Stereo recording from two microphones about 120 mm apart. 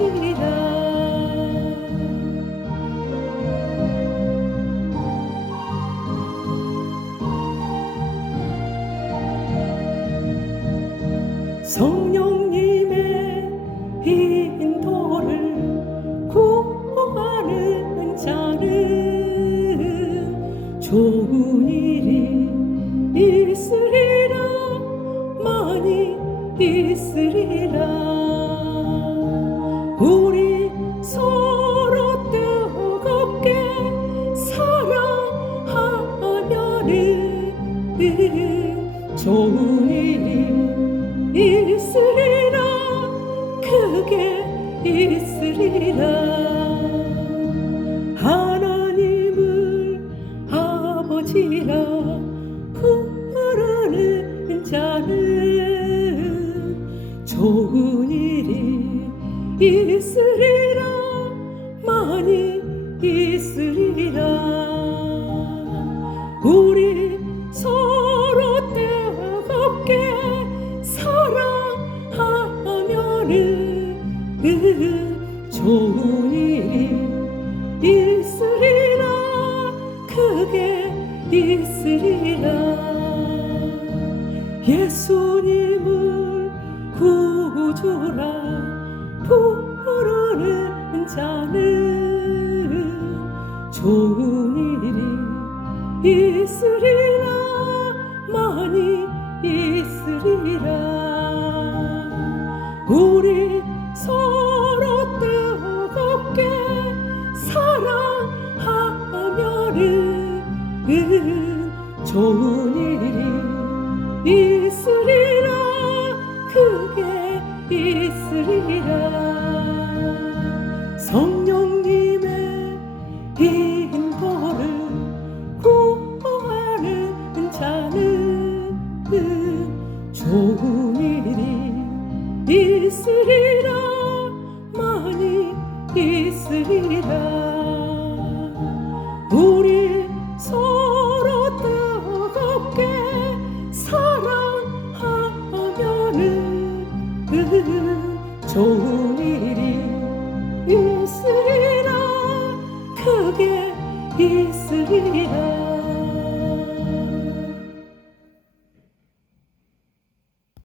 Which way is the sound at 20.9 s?
15° left (ahead or behind).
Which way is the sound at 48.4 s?
20° left (ahead or behind).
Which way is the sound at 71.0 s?
15° left (ahead or behind).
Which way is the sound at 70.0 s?
50° right (ahead or behind).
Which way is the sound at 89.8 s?
15° left (ahead or behind).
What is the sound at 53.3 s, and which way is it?
Music, 15° left (ahead or behind).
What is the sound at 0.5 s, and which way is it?
Music, 15° left (ahead or behind).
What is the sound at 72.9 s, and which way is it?
Music, 90° left.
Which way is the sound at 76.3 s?
20° left (ahead or behind).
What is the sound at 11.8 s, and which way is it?
Music, 20° left (ahead or behind).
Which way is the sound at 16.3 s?
15° left (ahead or behind).